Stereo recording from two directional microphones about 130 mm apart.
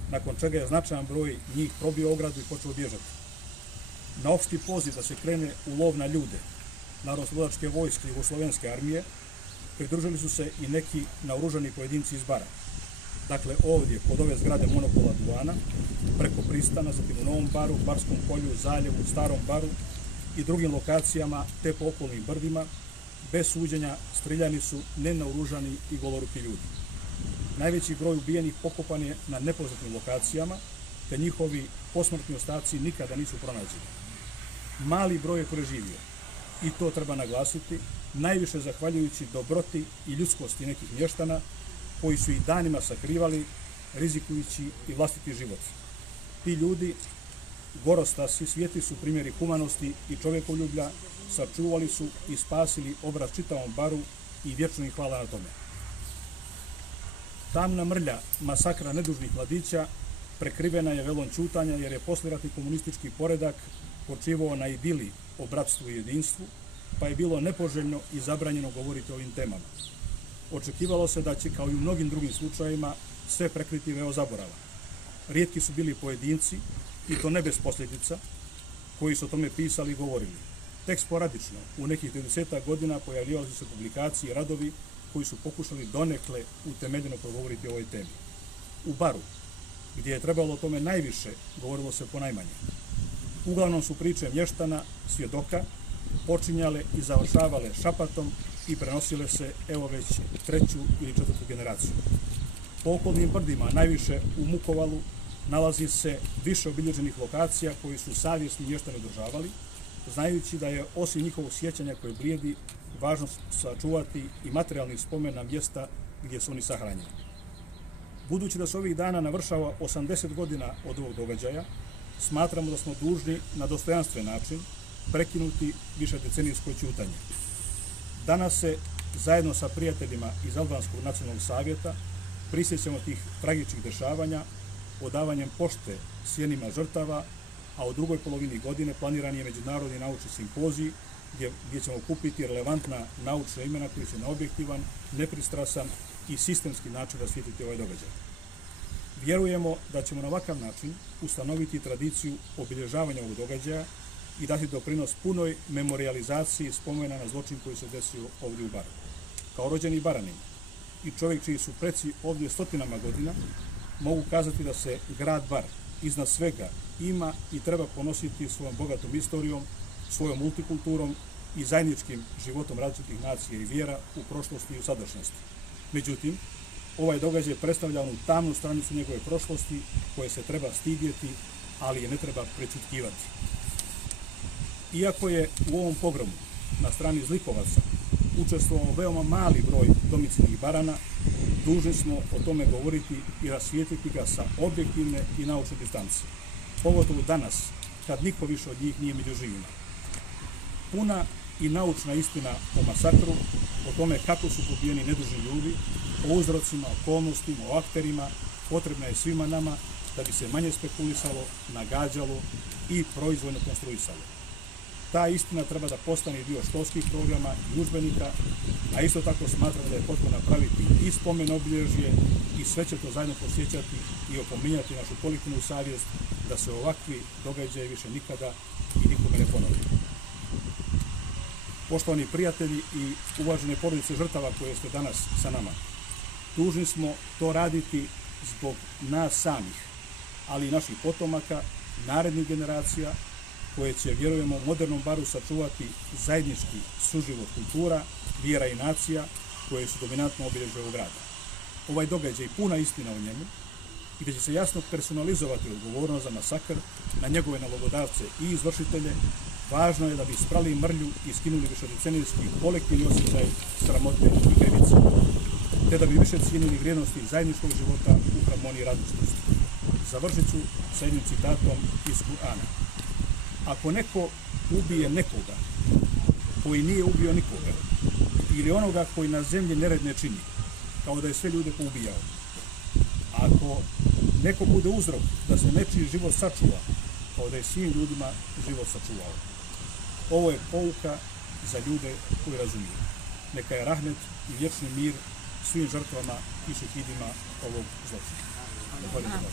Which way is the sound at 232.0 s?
30° right (ahead or behind).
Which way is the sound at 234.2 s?
25° right (ahead or behind).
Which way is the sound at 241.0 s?
35° right (ahead or behind).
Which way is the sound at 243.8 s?
35° right (ahead or behind).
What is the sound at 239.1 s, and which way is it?
Speech, 30° right (ahead or behind).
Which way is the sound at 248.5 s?
30° right (ahead or behind).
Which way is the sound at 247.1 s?
25° right (ahead or behind).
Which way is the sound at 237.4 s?
25° right (ahead or behind).